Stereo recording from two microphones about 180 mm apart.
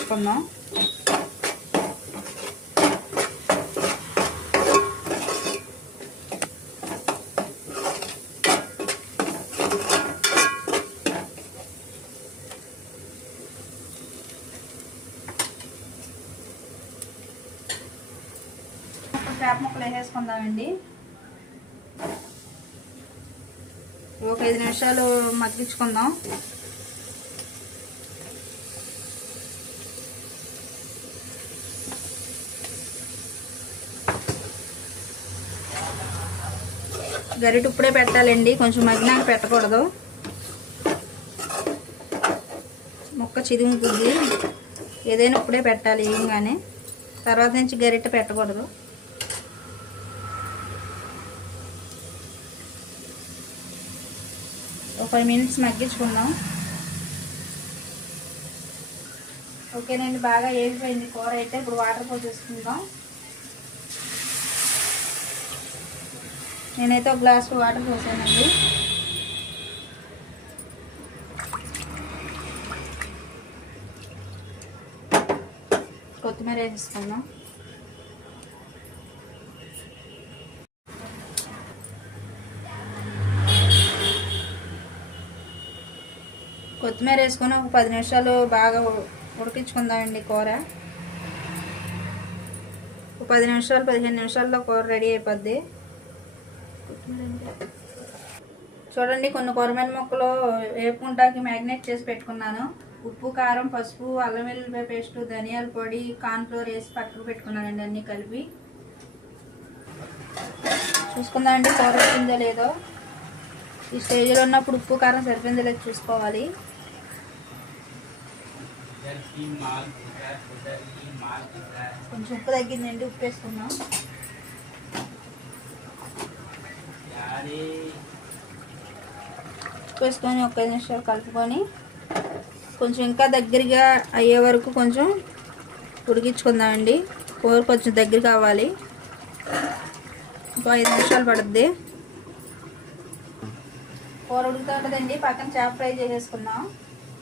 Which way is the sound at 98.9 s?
10° right (ahead or behind).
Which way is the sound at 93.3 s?
70° left (ahead or behind).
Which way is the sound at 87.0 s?
60° left (ahead or behind).